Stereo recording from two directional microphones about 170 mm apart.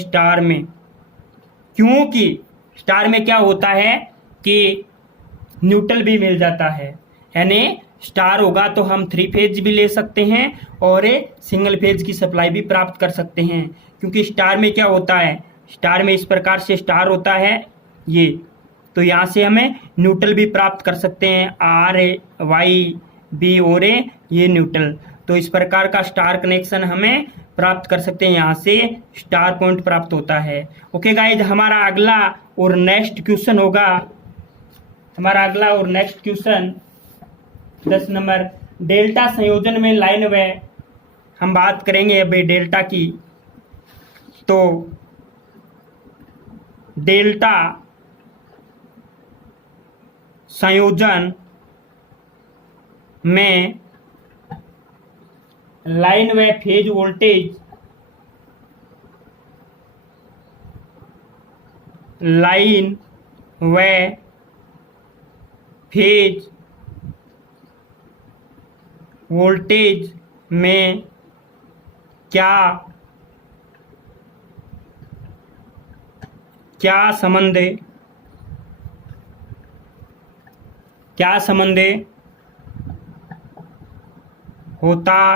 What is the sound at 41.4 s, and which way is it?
Speech, 70° right (ahead or behind).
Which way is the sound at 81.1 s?
60° right (ahead or behind).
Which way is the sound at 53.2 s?
70° right (ahead or behind).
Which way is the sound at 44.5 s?
70° right (ahead or behind).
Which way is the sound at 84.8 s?
70° right (ahead or behind).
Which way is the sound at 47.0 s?
60° right (ahead or behind).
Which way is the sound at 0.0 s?
65° right (ahead or behind).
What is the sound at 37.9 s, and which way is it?
A man's voice, 55° right (ahead or behind).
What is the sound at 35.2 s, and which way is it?
A man's voice, 65° right (ahead or behind).